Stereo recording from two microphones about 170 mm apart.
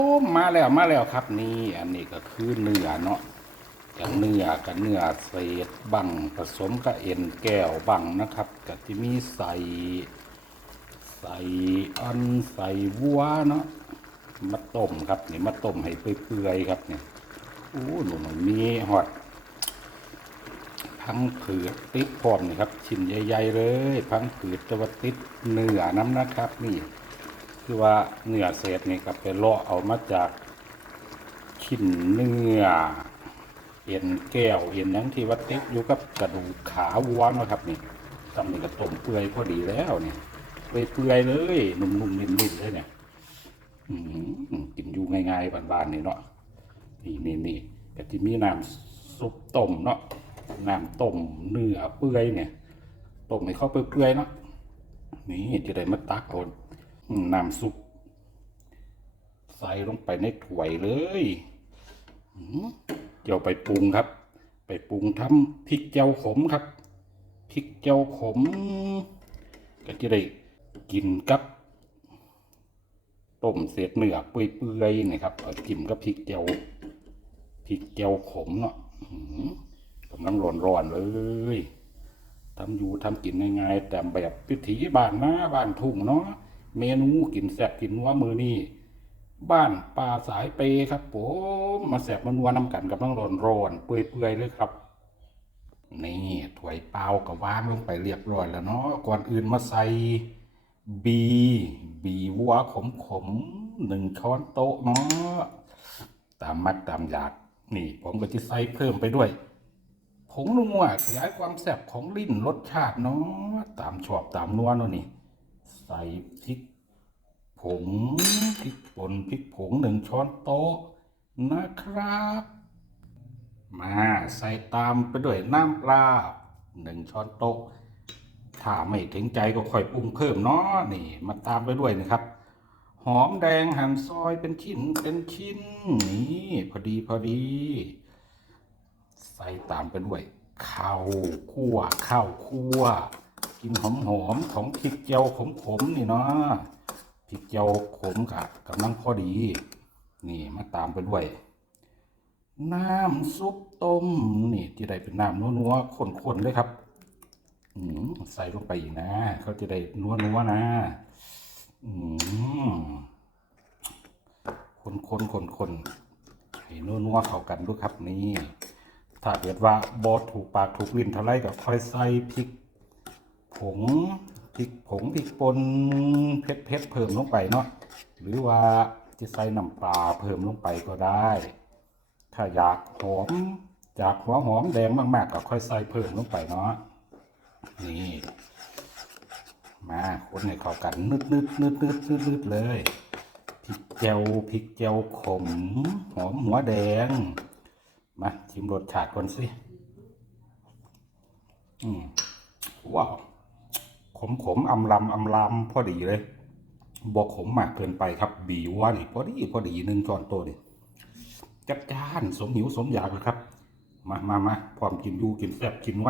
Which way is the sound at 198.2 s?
15° right (ahead or behind).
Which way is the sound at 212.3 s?
15° right (ahead or behind).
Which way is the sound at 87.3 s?
10° right (ahead or behind).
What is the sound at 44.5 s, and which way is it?
Speech, 15° right (ahead or behind).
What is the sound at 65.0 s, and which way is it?
A man's voice, 10° right (ahead or behind).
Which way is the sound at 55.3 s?
10° right (ahead or behind).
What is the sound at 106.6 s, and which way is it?
Speech, 20° right (ahead or behind).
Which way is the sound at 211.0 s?
15° right (ahead or behind).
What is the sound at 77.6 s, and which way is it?
Speech, 10° right (ahead or behind).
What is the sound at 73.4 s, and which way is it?
A man's voice, 5° right (ahead or behind).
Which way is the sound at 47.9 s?
15° right (ahead or behind).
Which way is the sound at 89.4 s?
10° right (ahead or behind).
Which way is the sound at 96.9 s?
20° right (ahead or behind).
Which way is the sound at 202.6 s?
15° right (ahead or behind).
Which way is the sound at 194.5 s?
15° right (ahead or behind).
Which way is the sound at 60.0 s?
5° right (ahead or behind).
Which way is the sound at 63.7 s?
20° right (ahead or behind).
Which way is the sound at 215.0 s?
15° right (ahead or behind).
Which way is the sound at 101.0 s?
15° right (ahead or behind).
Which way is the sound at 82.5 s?
15° right (ahead or behind).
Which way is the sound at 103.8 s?
15° right (ahead or behind).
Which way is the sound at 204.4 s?
15° right (ahead or behind).